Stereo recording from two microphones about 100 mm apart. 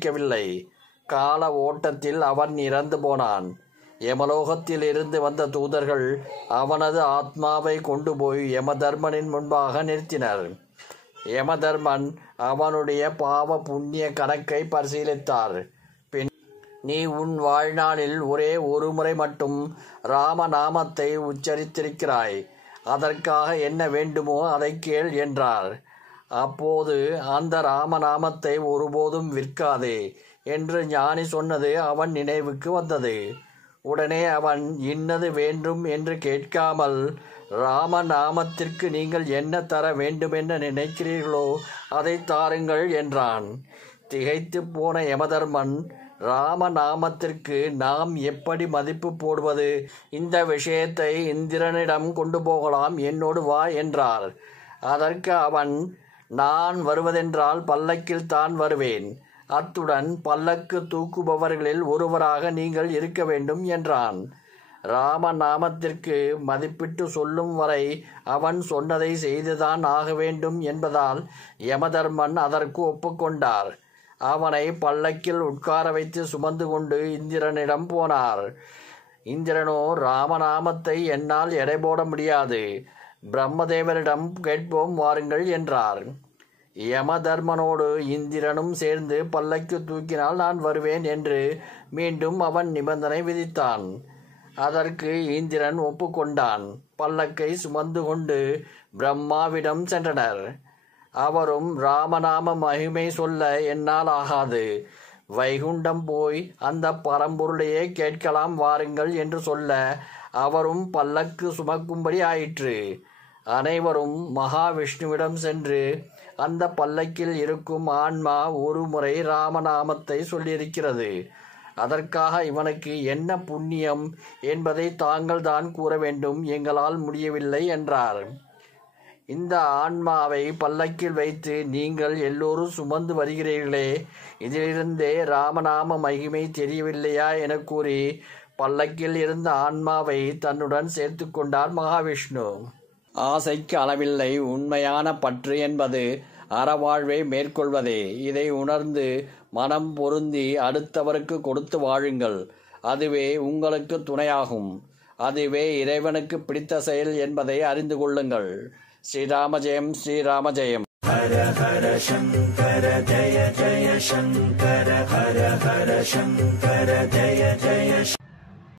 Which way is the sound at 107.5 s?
10° right (ahead or behind).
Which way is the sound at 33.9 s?
10° right (ahead or behind).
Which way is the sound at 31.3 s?
5° right (ahead or behind).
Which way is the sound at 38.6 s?
15° right (ahead or behind).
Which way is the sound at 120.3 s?
15° right (ahead or behind).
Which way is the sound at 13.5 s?
35° right (ahead or behind).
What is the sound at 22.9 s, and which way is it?
Speech, 25° right (ahead or behind).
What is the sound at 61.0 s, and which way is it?
A man's voice, 5° left (ahead or behind).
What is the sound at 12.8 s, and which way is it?
A man's voice, 30° right (ahead or behind).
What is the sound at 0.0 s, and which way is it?
Speech, 15° right (ahead or behind).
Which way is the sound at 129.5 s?
Centre (ahead or behind).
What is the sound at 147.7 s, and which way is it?
Speech, 10° right (ahead or behind).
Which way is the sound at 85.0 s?
10° right (ahead or behind).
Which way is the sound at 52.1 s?
Centre (ahead or behind).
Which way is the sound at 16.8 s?
30° right (ahead or behind).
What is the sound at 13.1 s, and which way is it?
Speech, 5° right (ahead or behind).